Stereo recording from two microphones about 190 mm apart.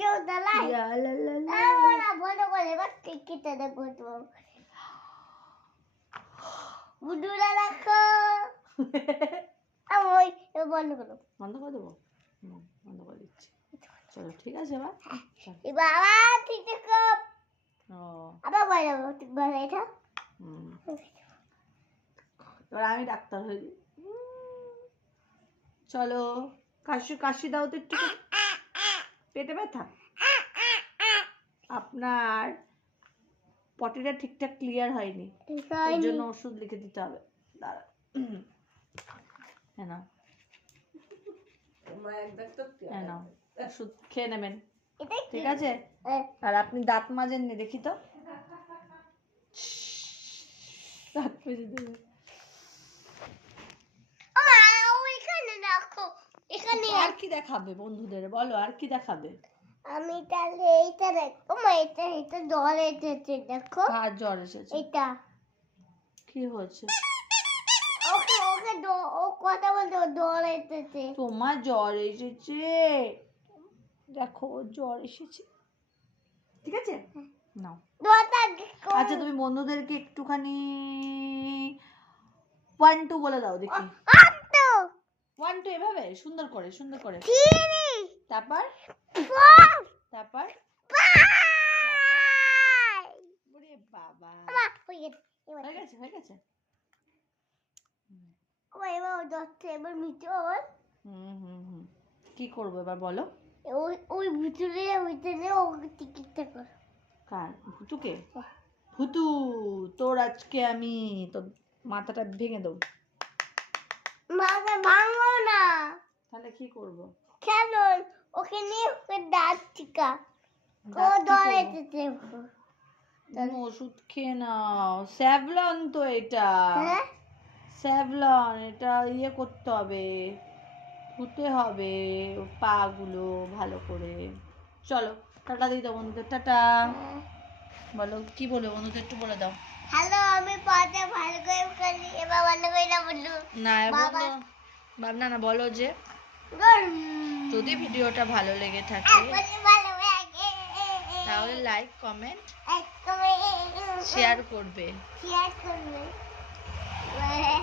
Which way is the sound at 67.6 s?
25° left (ahead or behind).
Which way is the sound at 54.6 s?
45° right (ahead or behind).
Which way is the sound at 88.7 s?
5° right (ahead or behind).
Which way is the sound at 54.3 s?
25° right (ahead or behind).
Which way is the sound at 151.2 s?
50° left (ahead or behind).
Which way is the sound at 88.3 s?
20° left (ahead or behind).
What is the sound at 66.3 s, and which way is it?
Speech, 15° left (ahead or behind).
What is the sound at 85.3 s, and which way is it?
A woman's voice, 25° left (ahead or behind).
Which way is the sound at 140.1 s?
5° left (ahead or behind).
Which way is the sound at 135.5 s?
20° left (ahead or behind).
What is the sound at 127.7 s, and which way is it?
Speech, 20° left (ahead or behind).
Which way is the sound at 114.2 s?
Centre (ahead or behind).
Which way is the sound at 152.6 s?
10° left (ahead or behind).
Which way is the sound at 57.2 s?
35° left (ahead or behind).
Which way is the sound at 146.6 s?
10° left (ahead or behind).